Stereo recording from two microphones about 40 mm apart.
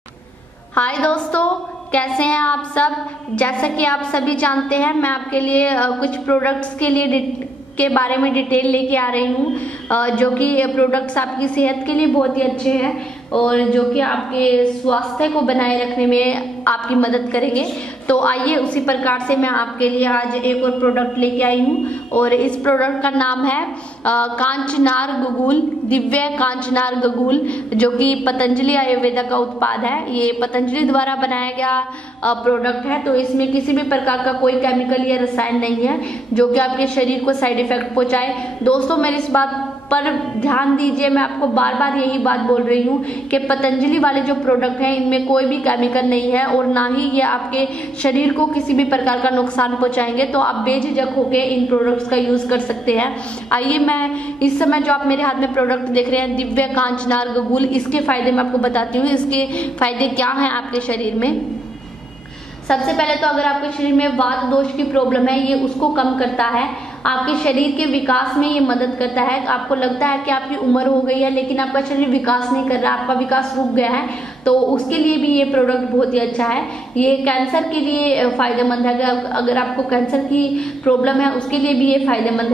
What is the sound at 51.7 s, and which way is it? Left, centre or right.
A woman's voice, left.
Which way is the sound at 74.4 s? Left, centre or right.
Centre.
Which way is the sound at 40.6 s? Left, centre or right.
Left.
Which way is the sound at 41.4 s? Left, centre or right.
Left.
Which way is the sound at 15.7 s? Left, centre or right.
Centre.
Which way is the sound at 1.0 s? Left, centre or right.
Left.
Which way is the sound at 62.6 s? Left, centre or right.
Centre.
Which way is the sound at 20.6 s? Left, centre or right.
Left.